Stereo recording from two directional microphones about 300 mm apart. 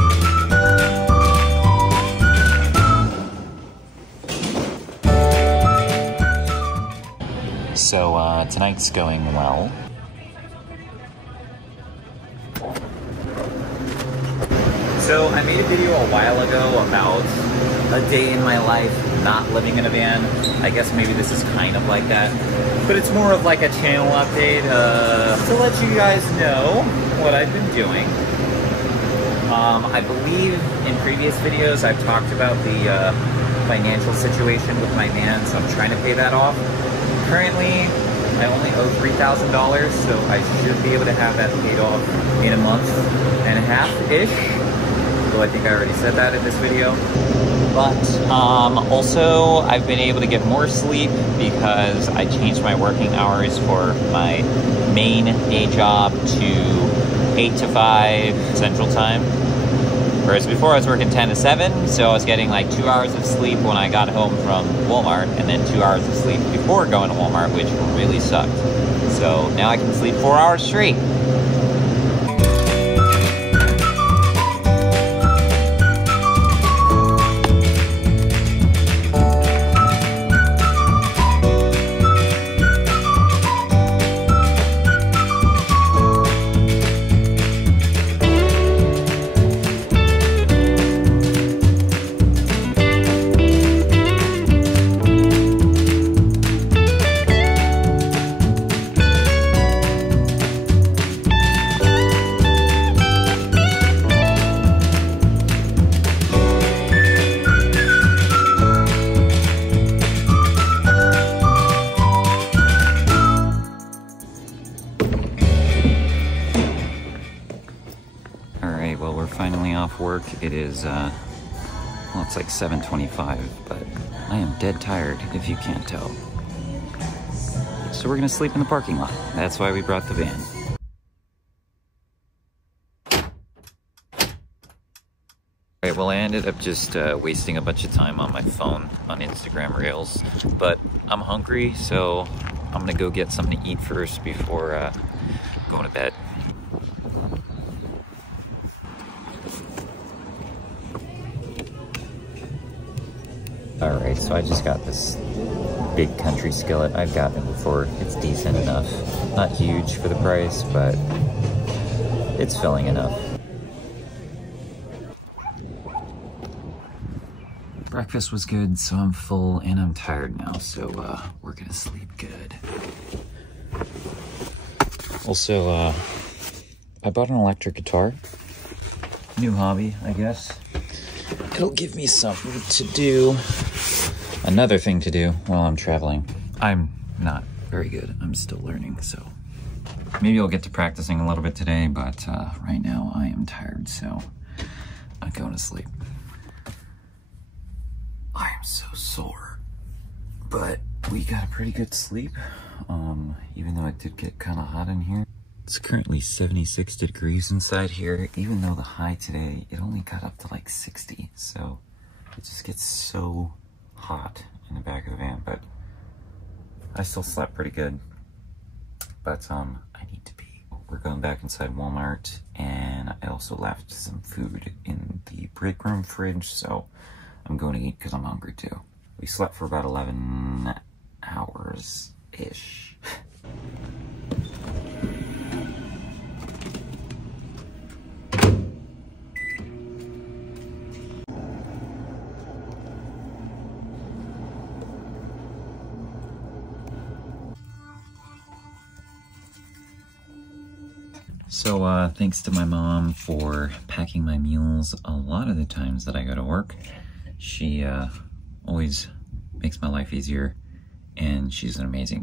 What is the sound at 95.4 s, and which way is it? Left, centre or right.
Music, centre.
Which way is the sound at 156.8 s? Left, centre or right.
Centre.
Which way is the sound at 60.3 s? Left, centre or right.
Centre.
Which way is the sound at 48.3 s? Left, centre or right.
Centre.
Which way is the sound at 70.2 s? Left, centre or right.
Centre.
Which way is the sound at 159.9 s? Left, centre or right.
Centre.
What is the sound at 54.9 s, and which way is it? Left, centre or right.
Speech, centre.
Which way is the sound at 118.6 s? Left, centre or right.
Centre.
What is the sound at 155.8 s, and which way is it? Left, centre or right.
Speech, centre.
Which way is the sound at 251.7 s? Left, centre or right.
Centre.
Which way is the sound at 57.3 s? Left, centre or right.
Centre.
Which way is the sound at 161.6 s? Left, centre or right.
Centre.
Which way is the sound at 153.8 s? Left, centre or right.
Centre.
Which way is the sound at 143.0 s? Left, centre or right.
Centre.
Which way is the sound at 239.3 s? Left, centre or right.
Centre.